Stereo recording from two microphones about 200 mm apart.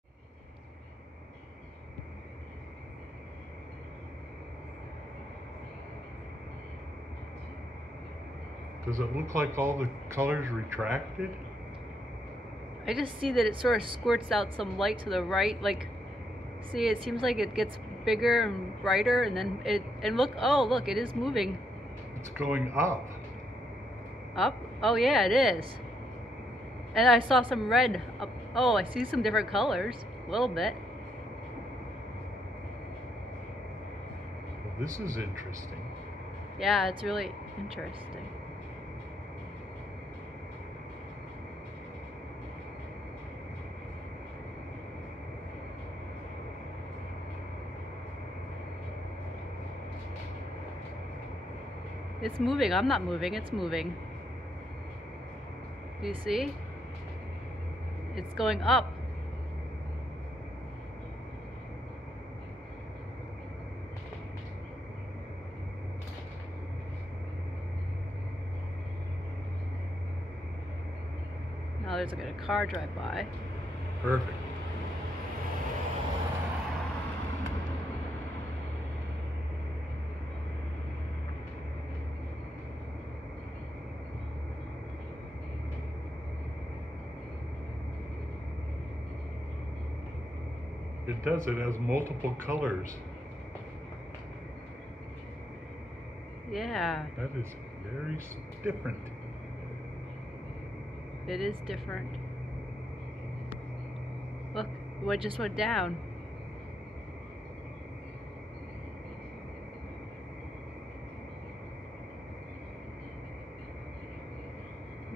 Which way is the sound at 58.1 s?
Centre (ahead or behind).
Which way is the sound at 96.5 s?
Centre (ahead or behind).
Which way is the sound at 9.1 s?
10° right (ahead or behind).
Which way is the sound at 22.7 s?
15° right (ahead or behind).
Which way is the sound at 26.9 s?
Centre (ahead or behind).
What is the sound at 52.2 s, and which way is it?
Speech, centre (ahead or behind).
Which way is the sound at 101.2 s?
Centre (ahead or behind).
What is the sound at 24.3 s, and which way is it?
Speech, centre (ahead or behind).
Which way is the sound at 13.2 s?
Centre (ahead or behind).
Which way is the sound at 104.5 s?
Centre (ahead or behind).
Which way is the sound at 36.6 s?
Centre (ahead or behind).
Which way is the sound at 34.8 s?
15° right (ahead or behind).